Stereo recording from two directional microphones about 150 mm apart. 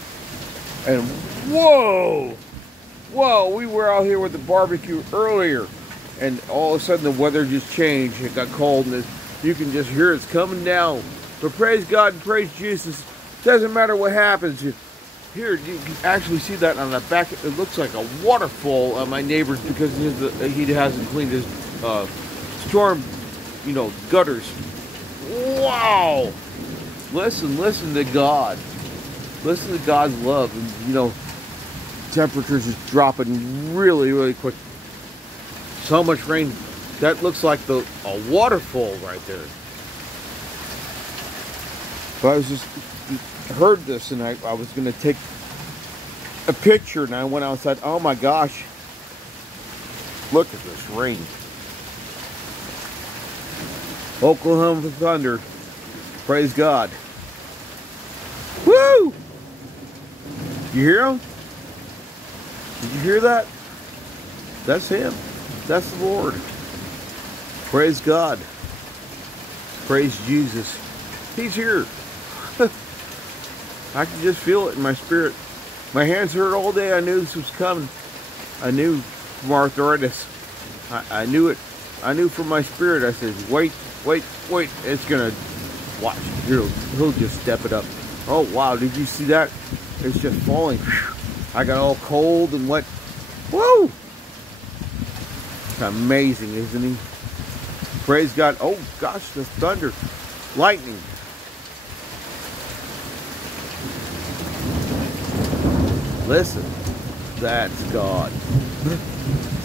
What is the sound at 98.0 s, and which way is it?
Speech, 15° right (ahead or behind).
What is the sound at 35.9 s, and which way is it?
Speech, 5° right (ahead or behind).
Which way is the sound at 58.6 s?
15° right (ahead or behind).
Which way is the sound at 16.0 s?
5° right (ahead or behind).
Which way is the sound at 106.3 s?
15° right (ahead or behind).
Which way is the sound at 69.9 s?
15° right (ahead or behind).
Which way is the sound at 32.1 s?
25° right (ahead or behind).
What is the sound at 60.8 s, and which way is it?
Speech, 15° right (ahead or behind).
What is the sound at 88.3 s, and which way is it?
Speech, 15° right (ahead or behind).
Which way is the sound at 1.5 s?
15° right (ahead or behind).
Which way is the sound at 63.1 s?
15° right (ahead or behind).